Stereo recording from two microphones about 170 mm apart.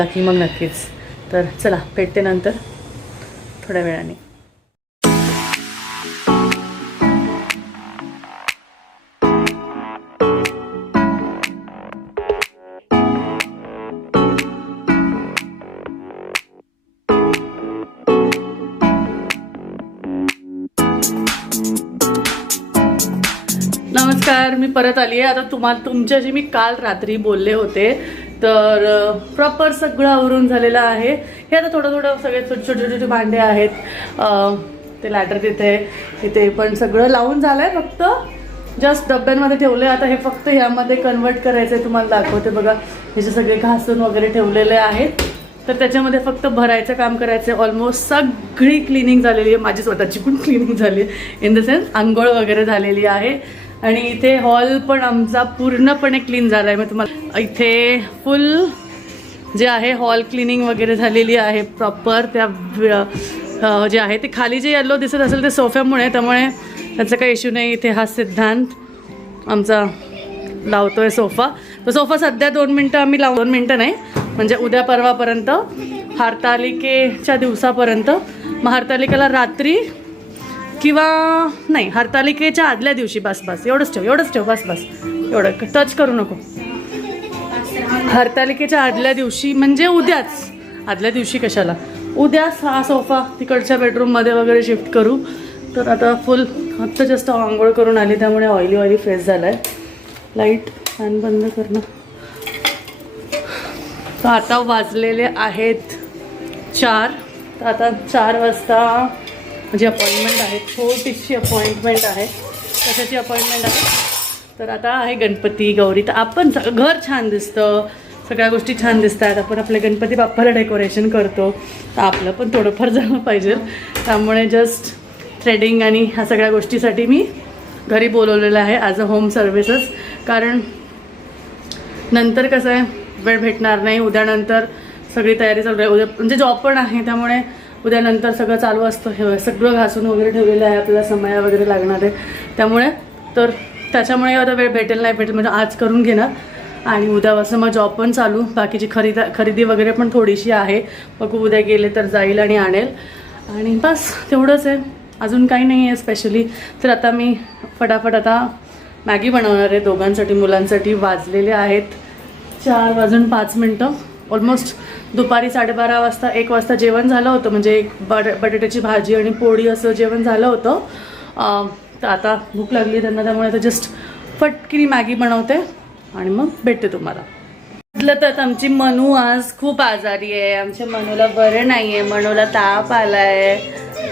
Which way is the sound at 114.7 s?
5° left (ahead or behind).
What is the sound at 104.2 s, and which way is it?
Speech, centre (ahead or behind).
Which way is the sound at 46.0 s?
10° right (ahead or behind).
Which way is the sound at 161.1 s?
5° right (ahead or behind).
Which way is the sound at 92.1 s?
5° left (ahead or behind).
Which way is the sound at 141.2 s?
5° right (ahead or behind).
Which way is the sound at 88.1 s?
10° left (ahead or behind).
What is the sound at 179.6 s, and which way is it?
A woman's voice, 5° right (ahead or behind).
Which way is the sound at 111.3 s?
10° left (ahead or behind).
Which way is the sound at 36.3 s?
20° right (ahead or behind).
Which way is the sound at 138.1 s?
10° right (ahead or behind).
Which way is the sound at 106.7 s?
5° left (ahead or behind).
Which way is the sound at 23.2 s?
Centre (ahead or behind).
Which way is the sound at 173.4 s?
5° right (ahead or behind).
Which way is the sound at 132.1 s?
Centre (ahead or behind).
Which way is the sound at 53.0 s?
15° right (ahead or behind).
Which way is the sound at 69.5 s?
Centre (ahead or behind).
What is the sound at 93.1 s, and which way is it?
Speech, 10° right (ahead or behind).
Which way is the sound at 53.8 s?
Centre (ahead or behind).